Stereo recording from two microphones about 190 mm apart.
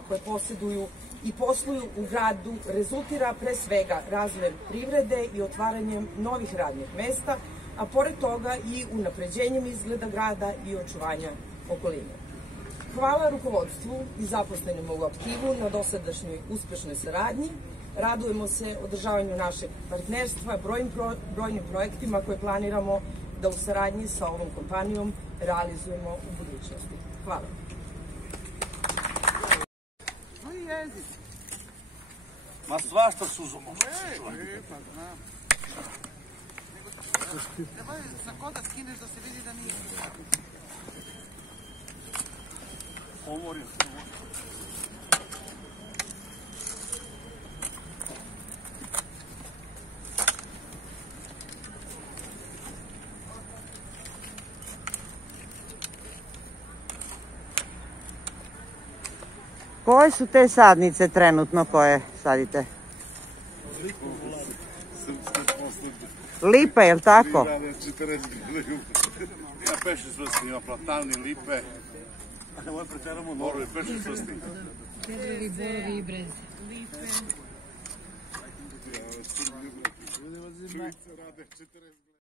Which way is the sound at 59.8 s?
5° right (ahead or behind).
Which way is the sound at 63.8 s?
65° left (ahead or behind).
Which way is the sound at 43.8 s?
5° left (ahead or behind).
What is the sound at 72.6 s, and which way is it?
Speech, 15° left (ahead or behind).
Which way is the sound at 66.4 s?
10° right (ahead or behind).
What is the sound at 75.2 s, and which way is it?
Speech, 60° right (ahead or behind).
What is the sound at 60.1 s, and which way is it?
Speech, 20° right (ahead or behind).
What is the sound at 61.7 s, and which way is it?
Speech, 20° right (ahead or behind).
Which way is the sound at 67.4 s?
50° left (ahead or behind).